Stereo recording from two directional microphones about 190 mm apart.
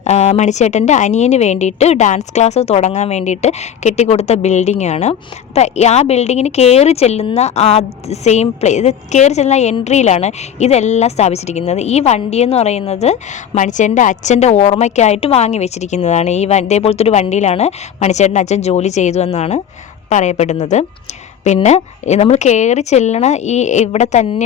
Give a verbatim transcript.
മണിച്ചേട്ടൻ്റെ അനിയന് വേണ്ടിയിട്ട് ഡാൻസ് ക്ലാസ് തുടങ്ങാൻ വേണ്ടിയിട്ട് കെട്ടിക്കൊടുത്ത ബിൽഡിംഗ് ആണ്. അപ്പം ആ ബിൽഡിങ്ങിന് കയറി ചെല്ലുന്ന ആ സെയിം പ്ലേ ഇത് കയറി ചെല്ലുന്ന എൻട്രിയിലാണ് ഇതെല്ലാം സ്ഥാപിച്ചിരിക്കുന്നത്. ഈ വണ്ടിയെന്ന് പറയുന്നത് മണിച്ചേട്ടൻ്റെ അച്ഛൻ്റെ ഓർമ്മയ്ക്കായിട്ട് വാങ്ങി വെച്ചിരിക്കുന്നതാണ്. ഈ ഇതേപോലത്തെ ഒരു വണ്ടിയിലാണ് മണിച്ചേട്ടൻ്റെ അച്ഛൻ ജോലി ചെയ്തു എന്നാണ് പറയപ്പെടുന്നത്. പിന്നെ നമ്മൾ കയറി ചെല്ലണ ഈ ഇവിടെ തന്നെ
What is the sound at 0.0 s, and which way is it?
A woman's voice, 35° left (ahead or behind).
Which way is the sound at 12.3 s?
35° left (ahead or behind).